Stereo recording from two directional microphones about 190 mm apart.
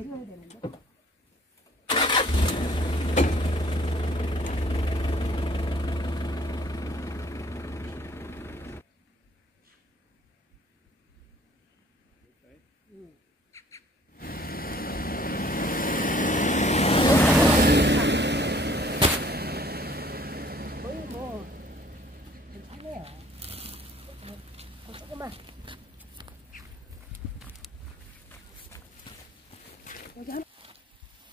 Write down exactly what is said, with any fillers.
해줘야 되는데. 응. 거의 뭐 괜찮네요. 더 조금만. 여기 한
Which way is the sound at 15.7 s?
45° left (ahead or behind).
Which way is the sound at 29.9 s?
45° left (ahead or behind).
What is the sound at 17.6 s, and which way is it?
Artillery fire, 65° right (ahead or behind).